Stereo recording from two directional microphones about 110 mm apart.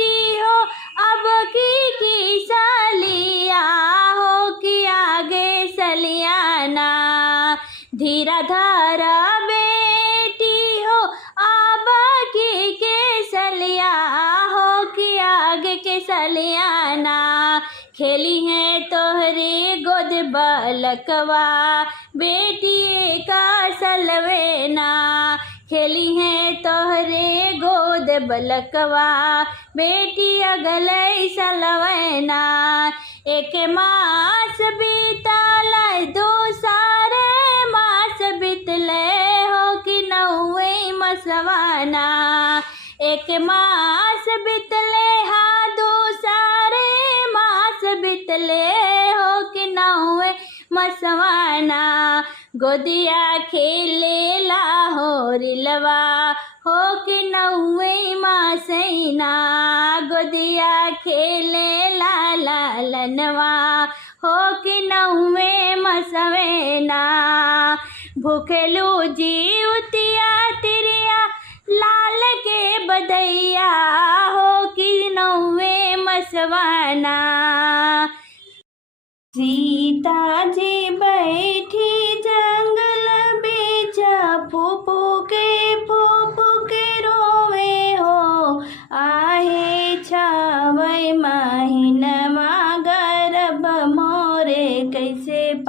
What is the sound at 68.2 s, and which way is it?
Music, 20° left (ahead or behind).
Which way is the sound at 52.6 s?
35° left (ahead or behind).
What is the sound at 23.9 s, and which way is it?
Female singing, 25° left (ahead or behind).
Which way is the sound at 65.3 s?
20° left (ahead or behind).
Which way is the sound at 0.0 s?
35° left (ahead or behind).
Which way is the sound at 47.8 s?
30° left (ahead or behind).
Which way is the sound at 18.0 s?
40° left (ahead or behind).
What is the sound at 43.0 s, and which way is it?
Music, 40° left (ahead or behind).